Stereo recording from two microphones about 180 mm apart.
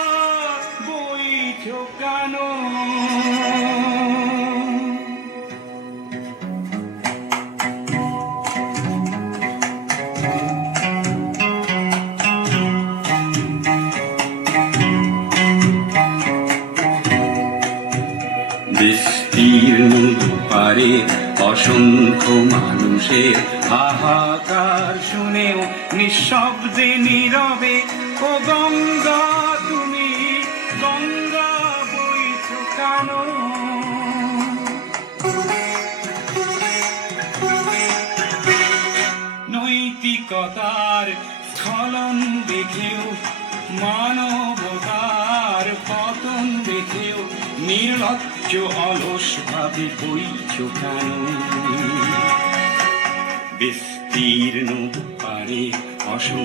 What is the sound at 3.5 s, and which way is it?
Music, 15° right (ahead or behind).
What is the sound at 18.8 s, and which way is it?
Music, 25° right (ahead or behind).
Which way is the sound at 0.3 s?
25° right (ahead or behind).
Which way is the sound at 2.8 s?
45° right (ahead or behind).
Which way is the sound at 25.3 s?
10° right (ahead or behind).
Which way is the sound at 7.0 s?
15° right (ahead or behind).